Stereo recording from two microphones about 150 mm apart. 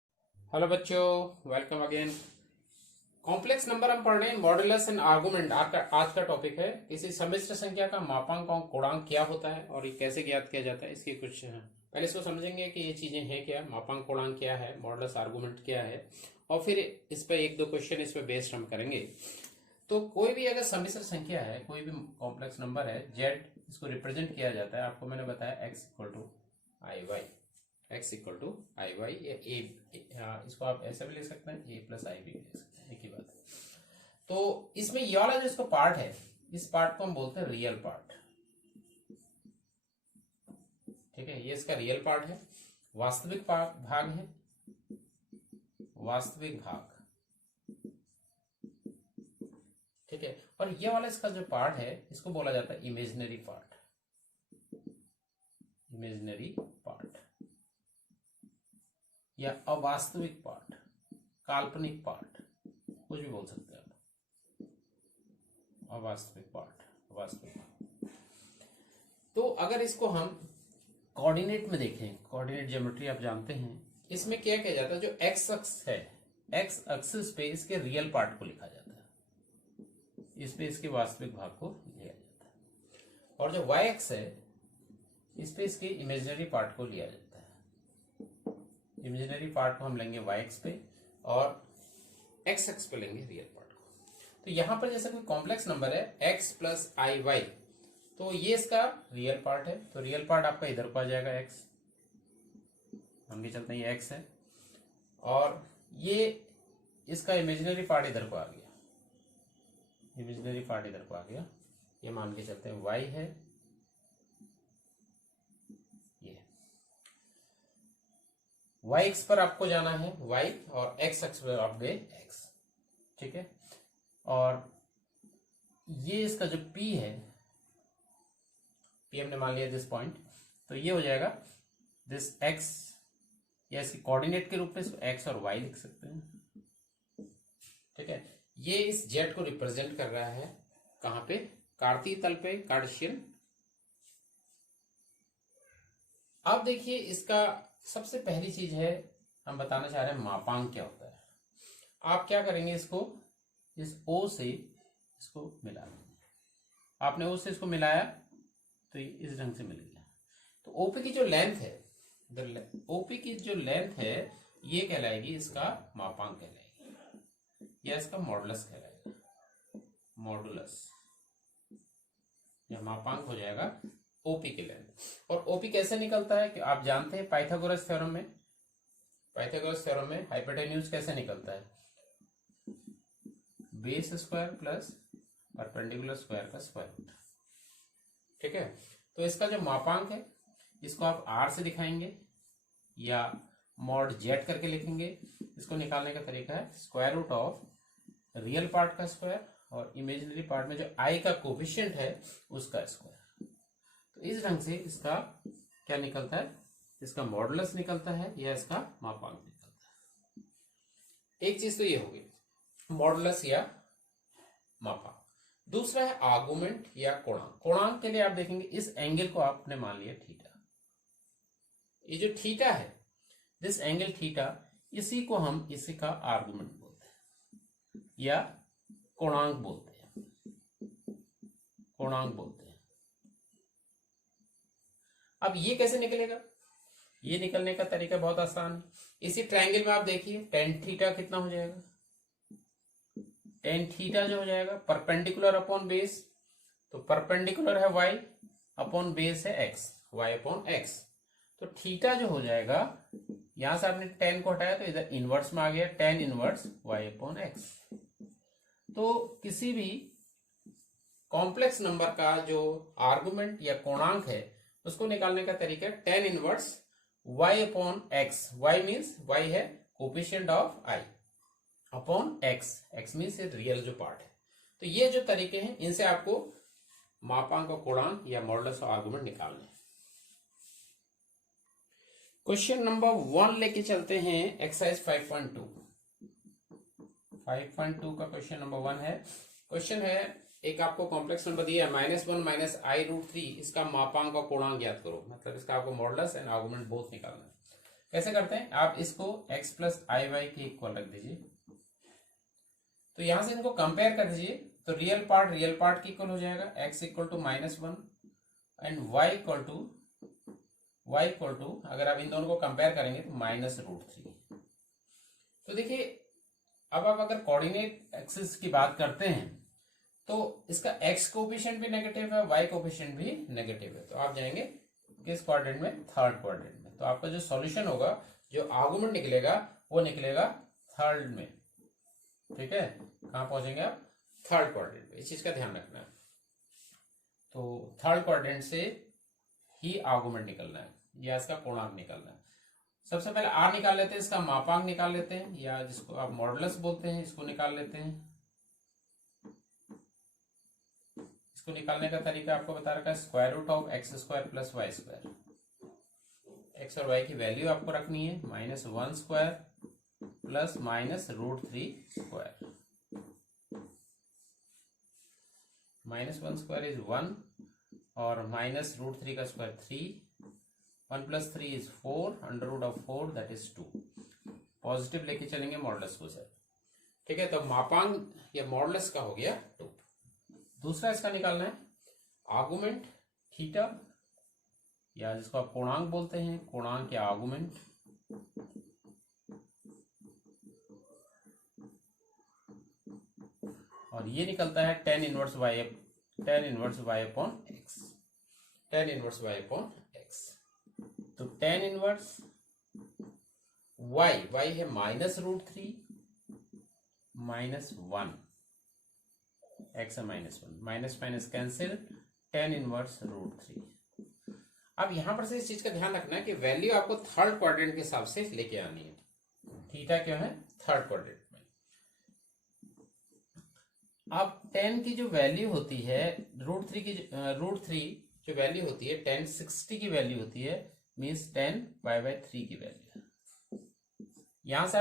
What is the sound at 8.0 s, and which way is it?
Speech, 25° left (ahead or behind).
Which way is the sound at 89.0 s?
20° left (ahead or behind).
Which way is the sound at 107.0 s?
15° left (ahead or behind).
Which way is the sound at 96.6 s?
65° left (ahead or behind).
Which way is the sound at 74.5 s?
60° left (ahead or behind).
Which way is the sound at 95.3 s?
25° left (ahead or behind).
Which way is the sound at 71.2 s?
15° left (ahead or behind).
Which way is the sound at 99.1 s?
35° left (ahead or behind).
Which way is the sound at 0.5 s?
30° left (ahead or behind).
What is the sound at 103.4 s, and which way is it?
Speech, 15° left (ahead or behind).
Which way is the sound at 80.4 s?
5° left (ahead or behind).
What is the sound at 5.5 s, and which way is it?
Speech, 45° left (ahead or behind).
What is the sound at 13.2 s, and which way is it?
Speech, 55° left (ahead or behind).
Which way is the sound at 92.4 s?
70° left (ahead or behind).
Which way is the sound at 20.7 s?
30° left (ahead or behind).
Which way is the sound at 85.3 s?
20° left (ahead or behind).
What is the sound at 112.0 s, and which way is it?
Speech, 20° left (ahead or behind).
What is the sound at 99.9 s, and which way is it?
Speech, 20° left (ahead or behind).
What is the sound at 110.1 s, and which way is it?
Speech, 15° left (ahead or behind).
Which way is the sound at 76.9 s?
15° left (ahead or behind).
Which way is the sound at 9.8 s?
60° left (ahead or behind).